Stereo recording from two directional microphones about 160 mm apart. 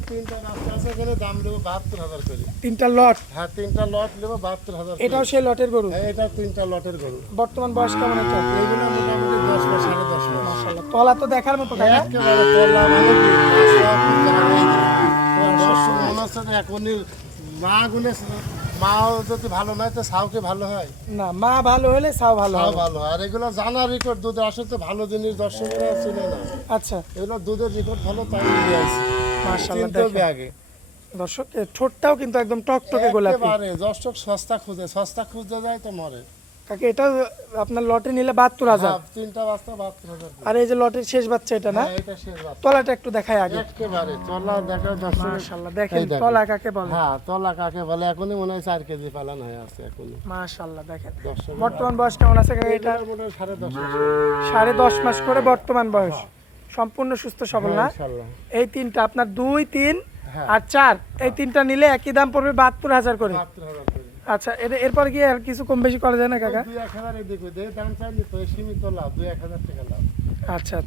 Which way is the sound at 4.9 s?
40° right (ahead or behind).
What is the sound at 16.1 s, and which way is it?
Speech, 35° right (ahead or behind).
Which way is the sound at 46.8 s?
35° right (ahead or behind).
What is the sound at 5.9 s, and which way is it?
Speech, 60° right (ahead or behind).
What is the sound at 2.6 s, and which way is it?
Speech, 55° right (ahead or behind).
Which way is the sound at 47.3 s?
30° right (ahead or behind).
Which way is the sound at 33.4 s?
40° right (ahead or behind).